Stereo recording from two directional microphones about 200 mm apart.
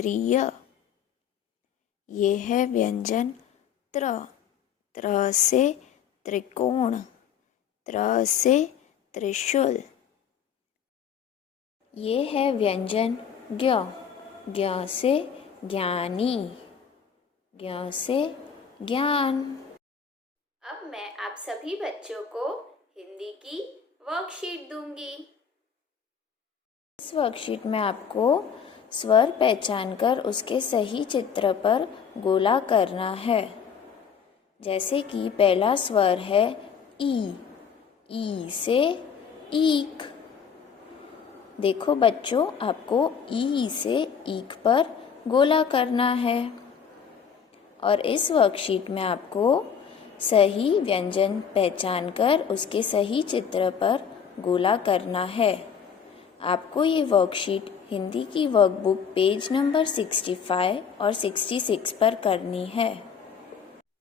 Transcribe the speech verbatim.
प्रिय। ये है व्यंजन त्र। त्र से त्रिकोण, त्र से त्रिशूल। ये है व्यंजन ज्ञ। ज्ञ से ज्ञानी, ज्ञ से ज्ञान। अब मैं आप सभी बच्चों को हिंदी की वर्कशीट दूंगी। इस वर्कशीट में आपको स्वर पहचान कर उसके सही चित्र पर गोला करना है। जैसे कि पहला स्वर है ई। ई से ईख। देखो बच्चों, आपको ई से ईख पर गोला करना है। और इस वर्कशीट में आपको सही व्यंजन पहचान कर उसके सही चित्र पर गोला करना है। आपको ये वर्कशीट हिंदी की वर्कबुक पेज नंबर पैंसठ और छियासठ पर करनी है।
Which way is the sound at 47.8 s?
25° left (ahead or behind).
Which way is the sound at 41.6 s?
25° left (ahead or behind).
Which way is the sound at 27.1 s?
25° left (ahead or behind).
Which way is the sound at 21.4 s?
5° right (ahead or behind).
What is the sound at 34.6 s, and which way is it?
A woman's voice, 25° left (ahead or behind).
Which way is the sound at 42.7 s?
25° left (ahead or behind).